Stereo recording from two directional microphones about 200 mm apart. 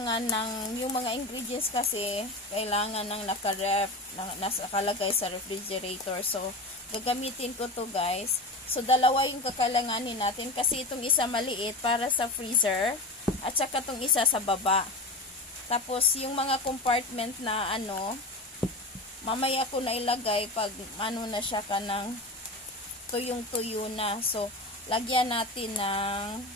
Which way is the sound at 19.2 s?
30° left (ahead or behind).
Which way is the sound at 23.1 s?
30° left (ahead or behind).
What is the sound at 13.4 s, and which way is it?
Speech, 25° left (ahead or behind).